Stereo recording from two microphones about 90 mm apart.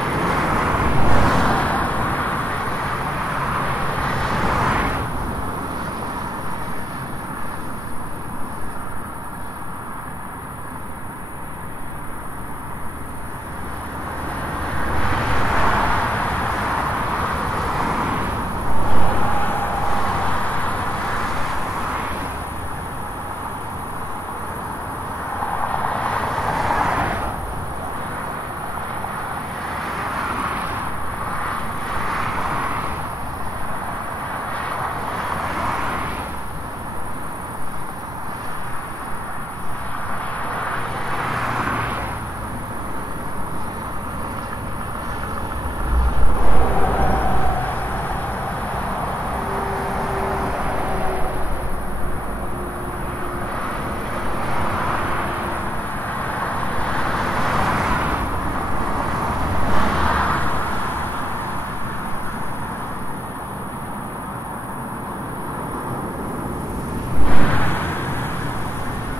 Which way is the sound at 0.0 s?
Centre (ahead or behind).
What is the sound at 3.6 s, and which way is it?
Vehicle, 15° left (ahead or behind).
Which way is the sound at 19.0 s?
20° left (ahead or behind).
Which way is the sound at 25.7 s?
15° left (ahead or behind).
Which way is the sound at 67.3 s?
15° left (ahead or behind).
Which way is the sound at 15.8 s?
15° left (ahead or behind).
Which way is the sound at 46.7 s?
20° left (ahead or behind).